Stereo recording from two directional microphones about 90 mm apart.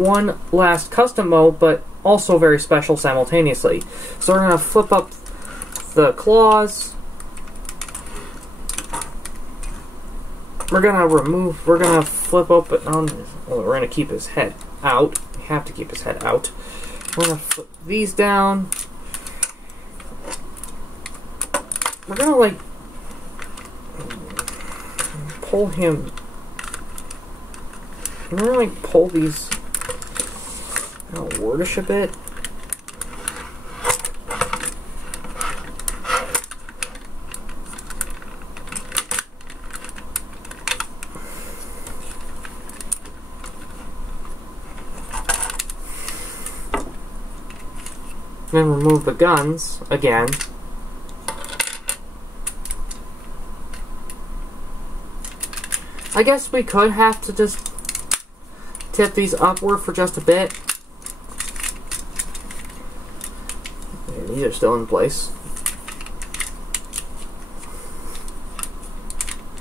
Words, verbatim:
one last custom mode, but also very special simultaneously. So we're going to flip up the claws. We're going to remove, we're going to flip open on, well, we're going to keep his head out. We have to keep his head out. We're going to flip these down. We're going to, like, pull him. We're going to, like, pull these out wordish a bit. Then remove the guns again. I guess we could have to just tip these upward for just a bit. Yeah, these are still in place.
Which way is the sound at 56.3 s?
30° right (ahead or behind).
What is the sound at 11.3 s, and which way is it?
Speech, 25° right (ahead or behind).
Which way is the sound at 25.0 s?
5° right (ahead or behind).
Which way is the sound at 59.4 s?
30° right (ahead or behind).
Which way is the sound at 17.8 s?
25° right (ahead or behind).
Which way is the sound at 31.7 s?
35° right (ahead or behind).